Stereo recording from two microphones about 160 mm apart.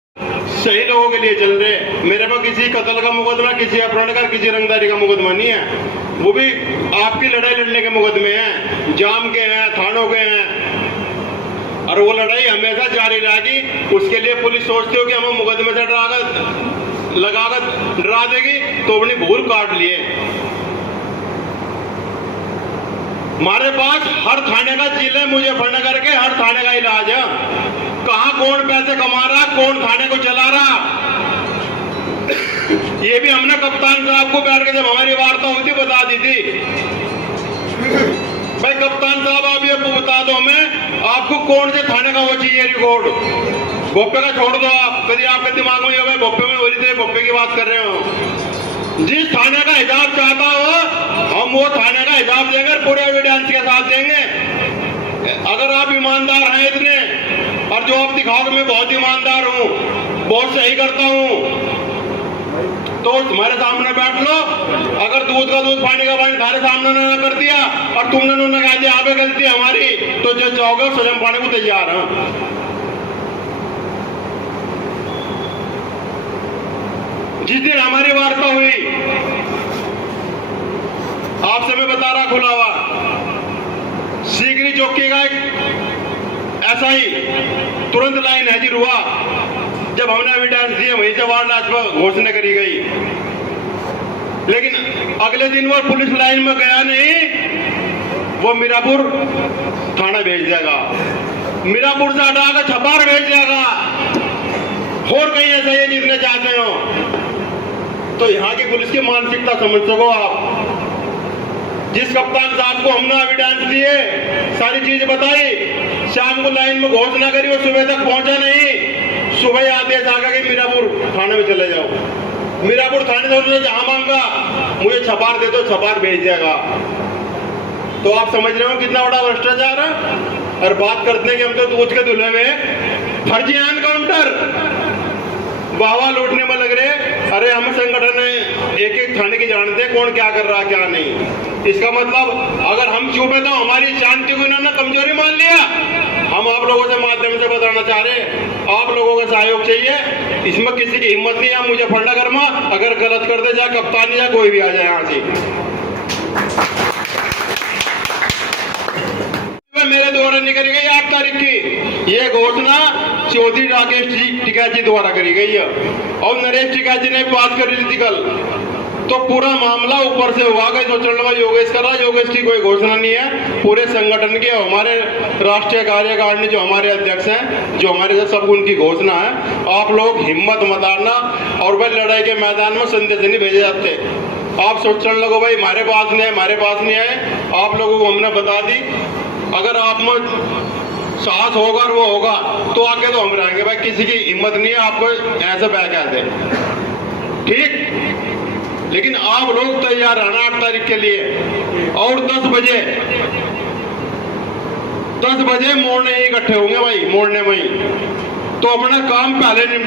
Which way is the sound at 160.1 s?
70° left (ahead or behind).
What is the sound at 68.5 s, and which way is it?
A man's voice, 60° left (ahead or behind).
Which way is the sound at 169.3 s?
75° left (ahead or behind).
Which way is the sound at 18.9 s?
50° left (ahead or behind).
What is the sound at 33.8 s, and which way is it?
A man's voice, 50° left (ahead or behind).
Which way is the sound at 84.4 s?
60° left (ahead or behind).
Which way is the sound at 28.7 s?
50° left (ahead or behind).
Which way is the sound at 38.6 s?
50° left (ahead or behind).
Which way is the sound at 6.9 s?
55° left (ahead or behind).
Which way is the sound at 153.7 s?
70° left (ahead or behind).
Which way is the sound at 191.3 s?
75° left (ahead or behind).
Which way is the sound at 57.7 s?
50° left (ahead or behind).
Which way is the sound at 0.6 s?
55° left (ahead or behind).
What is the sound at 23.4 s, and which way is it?
A man's voice, 50° left (ahead or behind).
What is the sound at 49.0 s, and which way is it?
A man's voice, 50° left (ahead or behind).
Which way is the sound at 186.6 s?
75° left (ahead or behind).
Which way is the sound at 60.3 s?
55° left (ahead or behind).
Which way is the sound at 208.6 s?
75° left (ahead or behind).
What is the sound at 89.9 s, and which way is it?
A man's voice, 60° left (ahead or behind).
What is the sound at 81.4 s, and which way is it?
A man's voice, 60° left (ahead or behind).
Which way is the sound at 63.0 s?
55° left (ahead or behind).